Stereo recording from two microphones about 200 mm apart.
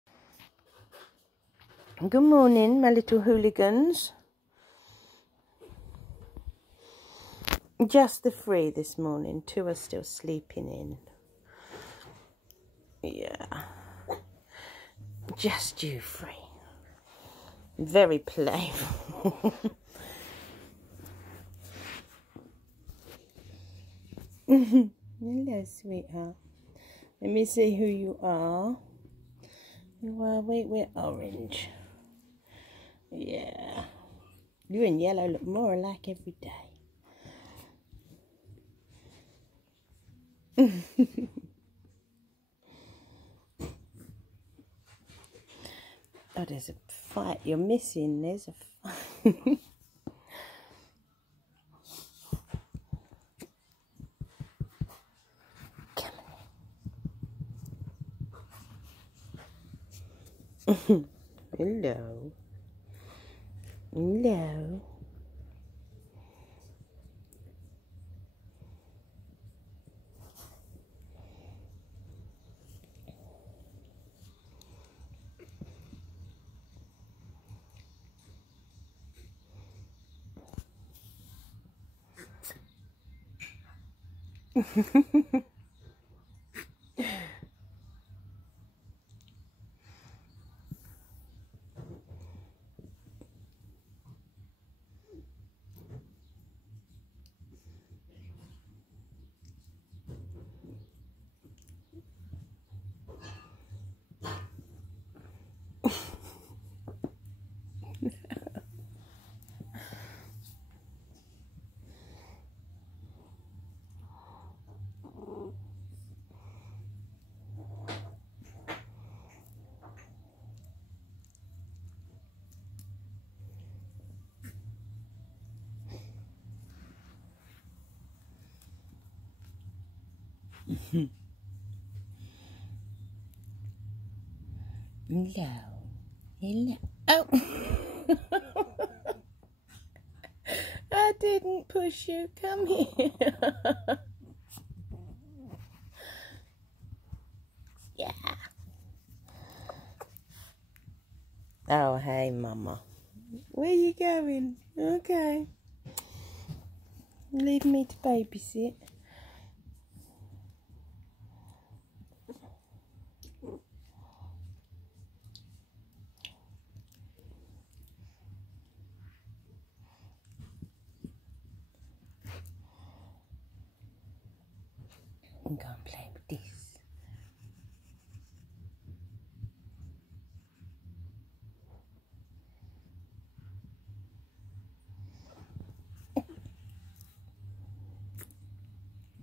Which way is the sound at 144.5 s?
10° left (ahead or behind).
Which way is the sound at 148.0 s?
15° right (ahead or behind).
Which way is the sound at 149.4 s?
20° right (ahead or behind).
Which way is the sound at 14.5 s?
5° right (ahead or behind).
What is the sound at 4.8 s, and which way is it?
Snort, 15° left (ahead or behind).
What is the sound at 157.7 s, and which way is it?
Speech, 25° right (ahead or behind).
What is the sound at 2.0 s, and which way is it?
Speech, 10° left (ahead or behind).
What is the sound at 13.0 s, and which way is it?
Speech, 5° right (ahead or behind).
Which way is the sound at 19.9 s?
10° left (ahead or behind).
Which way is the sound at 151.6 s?
15° right (ahead or behind).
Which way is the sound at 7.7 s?
10° right (ahead or behind).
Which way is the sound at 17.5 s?
5° right (ahead or behind).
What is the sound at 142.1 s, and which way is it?
Speech, 20° right (ahead or behind).